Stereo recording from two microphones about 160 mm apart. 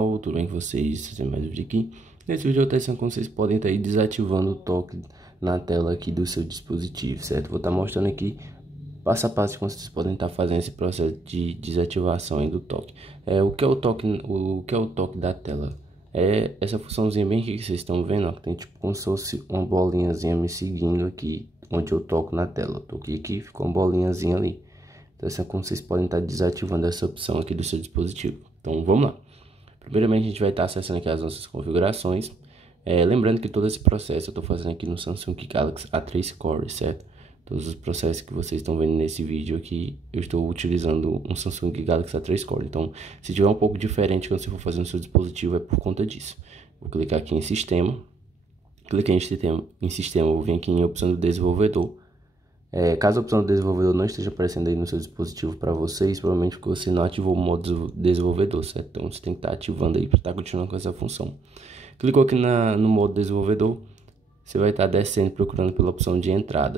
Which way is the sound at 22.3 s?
20° right (ahead or behind).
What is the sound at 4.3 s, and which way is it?
Speech, 20° right (ahead or behind).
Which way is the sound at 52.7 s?
20° right (ahead or behind).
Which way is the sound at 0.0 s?
45° right (ahead or behind).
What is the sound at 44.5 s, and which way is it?
Speech, 45° right (ahead or behind).